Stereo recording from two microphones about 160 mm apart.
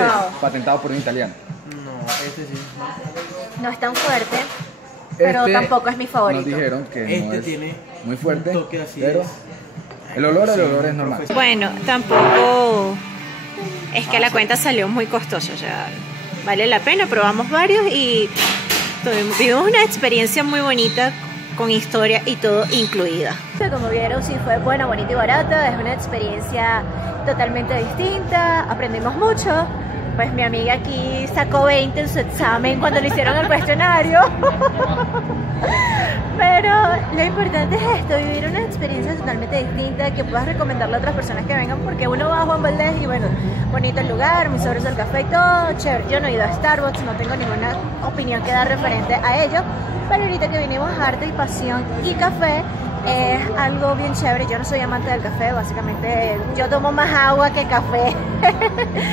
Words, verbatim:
Patentado por un italiano. No, este sí. No es tan fuerte, pero este tampoco es mi favorito. Nos dijeron que este no es tiene muy fuerte, un toque así, pero el olor, el olor es normal. Bueno, tampoco es que la cuenta salió muy costosa, o sea, vale la pena, probamos varios y tuvimos una experiencia muy bonita con historia y todo incluida. Como vieron, sí fue buena, bonita y barata, es una experiencia totalmente distinta, aprendimos mucho. Pues mi amiga aquí sacó veinte en su examen cuando le hicieron el cuestionario. Pero lo importante es esto, vivir una experiencia totalmente distinta, que puedas recomendarle a otras personas que vengan, porque uno va a Juan Valdez y bueno, bonito el lugar, mis sobres del café y todo, chévere. Yo no he ido a Starbucks, no tengo ninguna opinión que dar referente a ello, pero ahorita que vinimos a Arte y Pasión y Café, es algo bien chévere. Yo no soy amante del café, básicamente yo tomo más agua que café.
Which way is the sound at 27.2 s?
15° left (ahead or behind).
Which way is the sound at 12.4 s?
5° left (ahead or behind).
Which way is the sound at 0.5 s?
55° right (ahead or behind).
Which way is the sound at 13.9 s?
5° left (ahead or behind).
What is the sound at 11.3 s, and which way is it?
Speech, 5° left (ahead or behind).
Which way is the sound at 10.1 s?
60° right (ahead or behind).